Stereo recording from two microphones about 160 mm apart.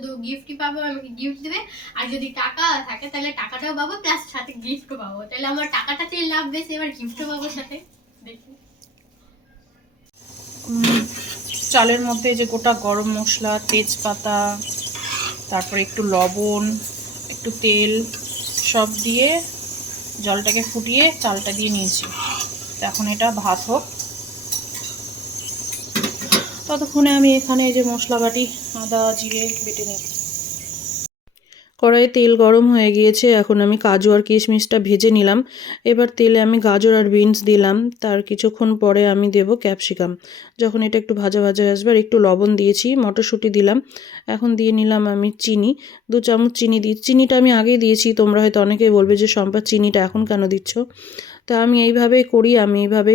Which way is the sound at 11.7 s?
20° right (ahead or behind).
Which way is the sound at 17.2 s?
20° right (ahead or behind).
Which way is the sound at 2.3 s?
30° left (ahead or behind).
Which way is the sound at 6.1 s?
25° left (ahead or behind).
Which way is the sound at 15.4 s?
15° right (ahead or behind).